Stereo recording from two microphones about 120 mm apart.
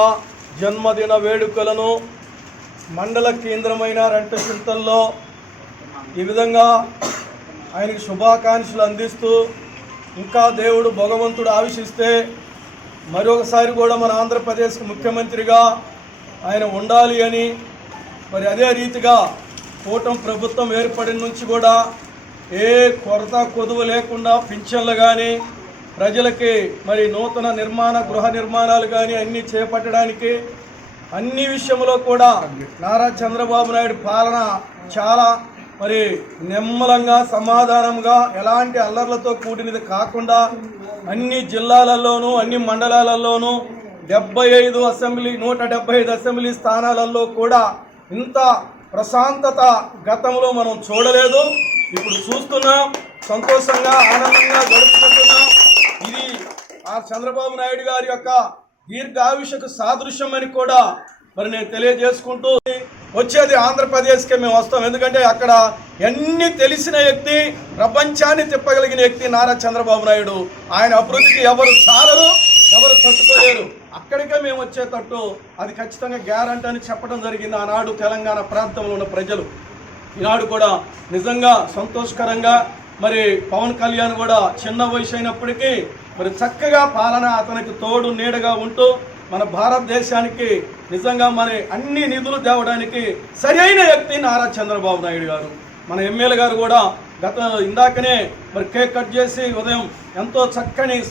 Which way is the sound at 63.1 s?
25° right (ahead or behind).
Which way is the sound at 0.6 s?
10° right (ahead or behind).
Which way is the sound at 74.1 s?
10° right (ahead or behind).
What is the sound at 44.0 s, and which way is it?
A man's voice, 10° left (ahead or behind).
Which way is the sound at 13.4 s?
20° right (ahead or behind).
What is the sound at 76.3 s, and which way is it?
A man's voice, 10° right (ahead or behind).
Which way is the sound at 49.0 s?
15° left (ahead or behind).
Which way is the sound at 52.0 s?
35° left (ahead or behind).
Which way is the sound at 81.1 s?
15° right (ahead or behind).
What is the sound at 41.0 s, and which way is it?
Speech, 20° right (ahead or behind).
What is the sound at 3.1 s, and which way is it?
A man's voice, 20° right (ahead or behind).